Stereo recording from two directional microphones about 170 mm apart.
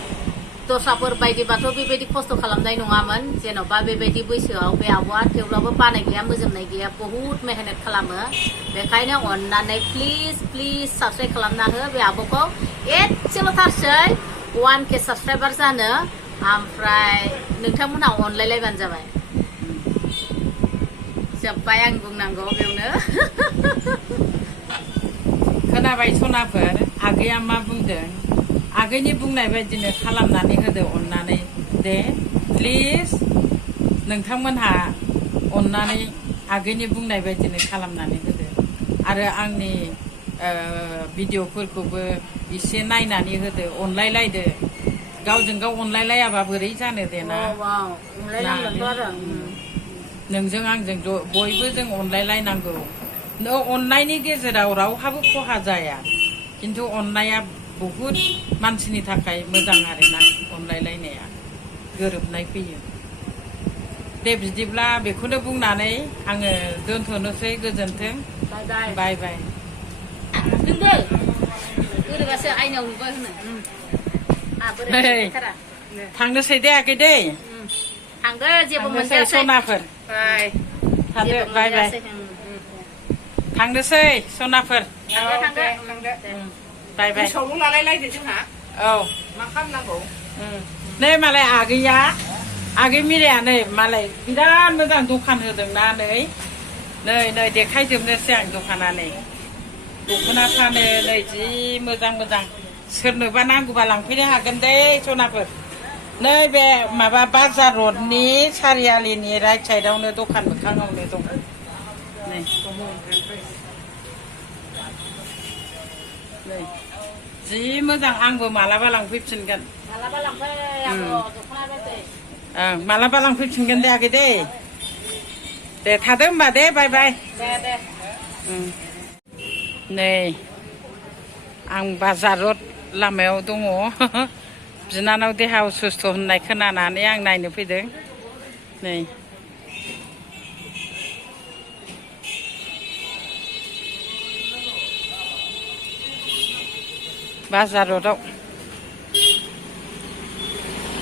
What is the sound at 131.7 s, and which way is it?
Speech, centre (ahead or behind).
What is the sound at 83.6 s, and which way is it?
A woman's voice, centre (ahead or behind).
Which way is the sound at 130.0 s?
5° right (ahead or behind).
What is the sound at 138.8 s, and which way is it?
Speech, 10° right (ahead or behind).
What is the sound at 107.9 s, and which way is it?
A woman's voice, 20° left (ahead or behind).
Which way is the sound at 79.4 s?
10° left (ahead or behind).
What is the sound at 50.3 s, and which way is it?
A woman's voice, 5° left (ahead or behind).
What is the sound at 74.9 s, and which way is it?
A woman's voice, 5° left (ahead or behind).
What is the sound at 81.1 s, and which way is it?
A woman's voice, 10° left (ahead or behind).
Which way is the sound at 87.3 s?
10° right (ahead or behind).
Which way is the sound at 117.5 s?
35° left (ahead or behind).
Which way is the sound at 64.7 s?
5° left (ahead or behind).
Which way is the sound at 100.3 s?
30° left (ahead or behind).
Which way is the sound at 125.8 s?
10° left (ahead or behind).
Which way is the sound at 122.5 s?
10° left (ahead or behind).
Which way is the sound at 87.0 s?
10° left (ahead or behind).